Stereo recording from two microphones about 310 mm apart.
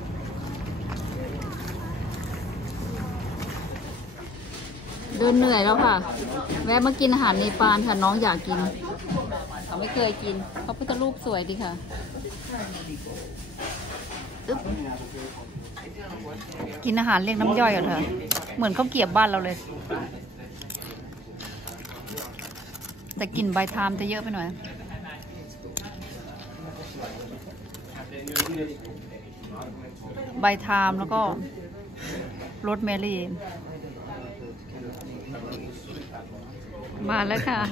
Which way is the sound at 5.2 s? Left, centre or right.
Centre.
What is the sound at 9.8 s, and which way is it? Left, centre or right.
Speech, centre.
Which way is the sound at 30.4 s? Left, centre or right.
Centre.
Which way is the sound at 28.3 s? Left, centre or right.
Centre.